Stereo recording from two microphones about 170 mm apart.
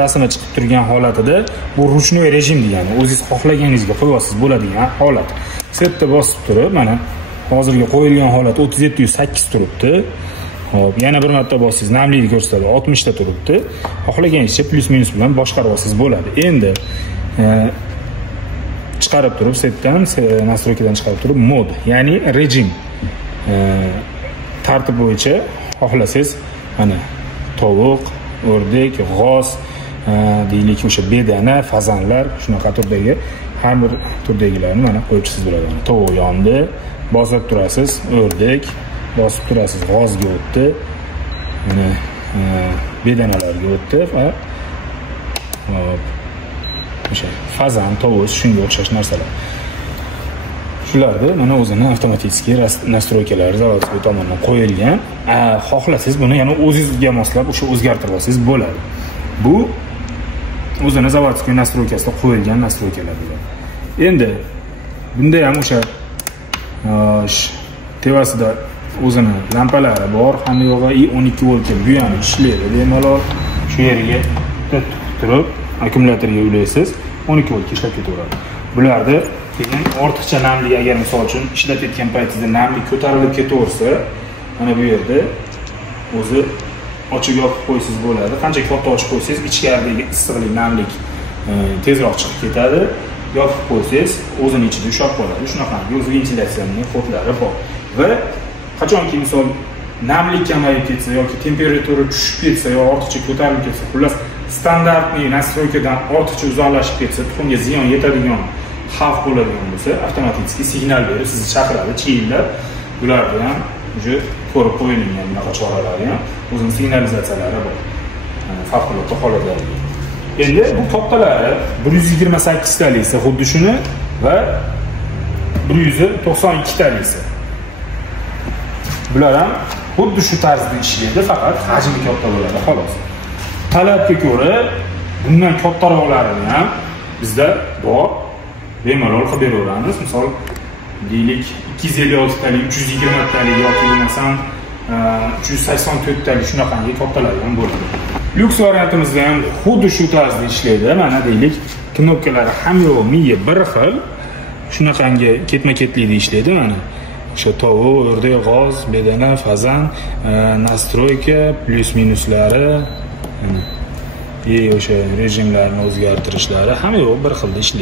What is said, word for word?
chiqib turgan holatida bu ruchnoy rejim degani o'zingiz xohlaganingizga qo'yasiz bo'ladigan holat. Setda bosib turib, mana hozirgi qo'yilgan holat o'ttiz yetti yuz sakkiz turibdi. Hop, yana bir marta bossangiz namlikni ko'rsatadi, oltmish ta turibdi. Xohlaganingizcha plus minus bilan boshqarib olsangiz bo'ladi. Endi chiqarib turib, setdan, nastroykadan chiqarib turib mod, ya'ni rejim tartib bo'yicha xohlasangiz mana tovuq, o'rdak, g'oz, deylik o'sha bedana, fazanlar, shunaqa turdagi har bir turdagilarni mana qo'yib chiqsiz bo'ladi. Tovuq yondi, bosib turasiz, o'rdak, bosib turasiz, g'ozga o'tdi, mana bedanalarga o'tdi va hop o'sha fazan, tovus, shunga o'xshash narsalar. Shularni mana o'zini avtomatik nastroykalari zavodskiy tomonidan qo'yilgan. Xohlasangiz buni yana o'zingizga moslab o'sha o'zgartirib olsangiz bo'ladi. Bu o'zini zavodskiy nastroykasida qo'yilgan nastroykalar bo'ladi. Endi bunda ham o'sha tevasida o'zini lampalari bor, hamma yo'g'i i o'n ikki voltga buyani ishlaydi. Bemalol shu yerga turib akkumulyatorga ulaysiz, o'n ikki voltga ishlab ketaveradi. Bularda keyin ortiqcha namlik, agar misol uchun ishlatayotgan paytingizda namlik ko'tarilib ketaversa, mana bu yerda o'zi ochib yopib qo'ysangiz bo'ladi. Qancha katta ochib qo'ysangiz, ichkaridagi issiqlik, namlik tezroq chiqib ketadi. Yopib qo'ysangiz, o'zini ichida ushlab qoladi. Shunaqa o'zi ventilyatsiyaning kodlari bor. Va qachonki misol namlik kamayib ketsa yoki temperatura tushib ketsa yo ortiqcha ko'tarilib ketsa, xullas standartniy nastroykadan ortiqcha uzoqlashib ketsa, tuxumga ziyon yetadigan xavf bo'ladigan bo'lsa, avtomatik signal berib sizni chaqiradi, chiyillab. Bularga ham o'sha ko'rib qo'yilgan bunaqa choralari ham o'zining signalizatsiyalari bor. Favqulodda holatlarga. Endi bu kattalari bir yuz yigirma sakkiz talisi xuddi shuni va bir yuz to'qson ikki talisi. Bular ham xuddi shu tarzda ishlaydi, faqat hajmi katta bo'ladi, xolos. Talabga ko'ra bundan kattaroqlarini ham bizda bor. Bemalol qilib beraveramiz. Misol deylik ikki yuz ellik olti talik, uch yuz yigirma talik yoki bo'lmasam uch yuz sakson to'rt talik shunaqangi kattalari ham bo'ladi. Lyuks variantimizda ham xuddi shu tarzda ishlaydi. Mana deylik knopkalari ham yo'q, miya bir xil. Shunaqangi ketma-ketlikda ishlaydi mana. O'sha tovuq, o'rdak, g'oz, bedana, fazan, nastroyka, plus minuslari, mana. E o'sha rejimlarni o'zgartirishlari ham yo'q, bir xilda ishlaydi.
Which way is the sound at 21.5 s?
45° right (ahead or behind).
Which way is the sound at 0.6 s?
70° right (ahead or behind).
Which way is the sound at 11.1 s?
45° right (ahead or behind).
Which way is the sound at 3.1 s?
65° right (ahead or behind).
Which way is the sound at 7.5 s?
65° right (ahead or behind).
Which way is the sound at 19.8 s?
45° right (ahead or behind).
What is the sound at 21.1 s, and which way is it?
Speech, 70° right (ahead or behind).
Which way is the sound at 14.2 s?
40° right (ahead or behind).